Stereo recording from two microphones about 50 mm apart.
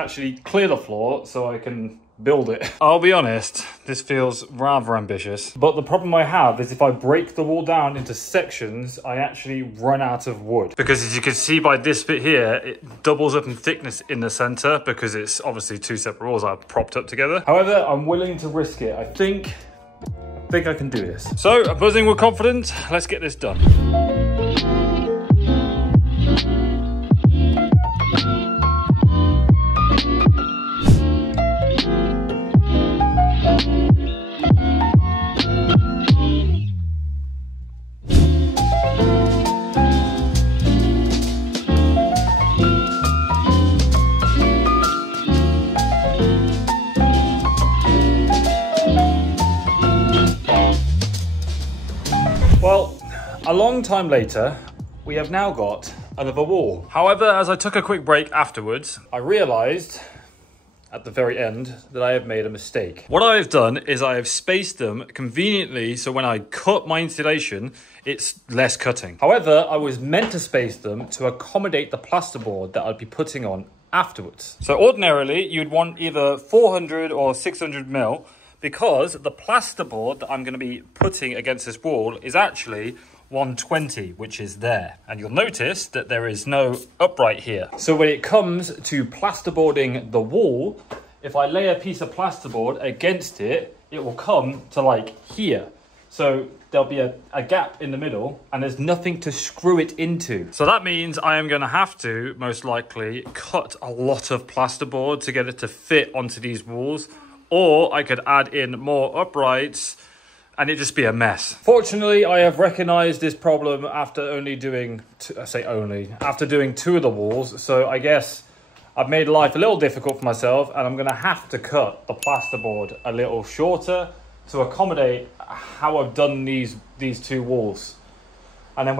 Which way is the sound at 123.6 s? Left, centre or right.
Centre.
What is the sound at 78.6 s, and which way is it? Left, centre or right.
Speech, right.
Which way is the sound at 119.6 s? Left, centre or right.
Centre.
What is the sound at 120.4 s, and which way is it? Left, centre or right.
Speech, left.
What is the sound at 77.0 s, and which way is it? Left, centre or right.
Speech, right.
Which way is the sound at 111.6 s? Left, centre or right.
Centre.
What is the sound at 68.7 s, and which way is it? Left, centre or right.
Speech, centre.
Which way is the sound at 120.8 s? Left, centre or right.
Left.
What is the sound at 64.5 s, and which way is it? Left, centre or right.
Speech, centre.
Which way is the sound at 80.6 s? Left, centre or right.
Right.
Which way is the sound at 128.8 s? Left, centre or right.
Left.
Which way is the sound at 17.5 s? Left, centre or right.
Centre.